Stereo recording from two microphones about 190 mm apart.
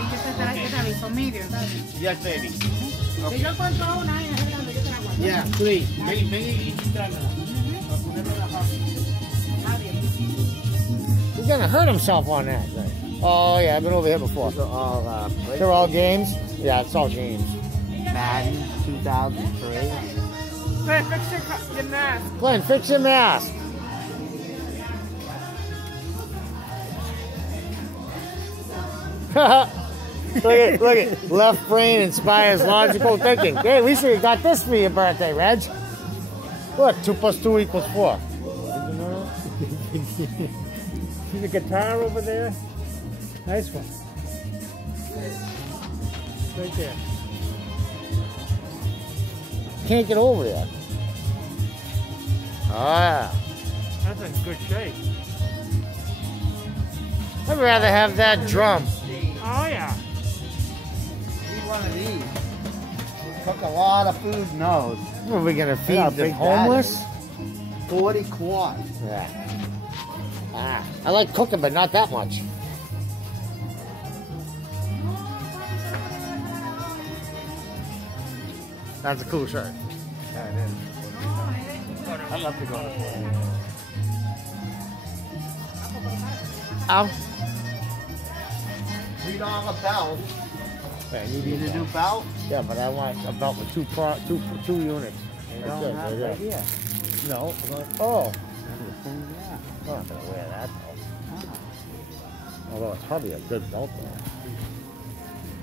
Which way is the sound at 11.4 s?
25° right (ahead or behind).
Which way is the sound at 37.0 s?
5° right (ahead or behind).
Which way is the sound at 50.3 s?
20° right (ahead or behind).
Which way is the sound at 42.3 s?
20° right (ahead or behind).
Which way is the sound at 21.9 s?
15° right (ahead or behind).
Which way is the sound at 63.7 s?
25° right (ahead or behind).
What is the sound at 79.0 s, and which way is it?
Speech, 15° right (ahead or behind).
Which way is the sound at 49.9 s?
35° right (ahead or behind).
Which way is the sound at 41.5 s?
15° right (ahead or behind).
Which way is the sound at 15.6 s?
15° right (ahead or behind).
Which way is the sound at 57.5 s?
Centre (ahead or behind).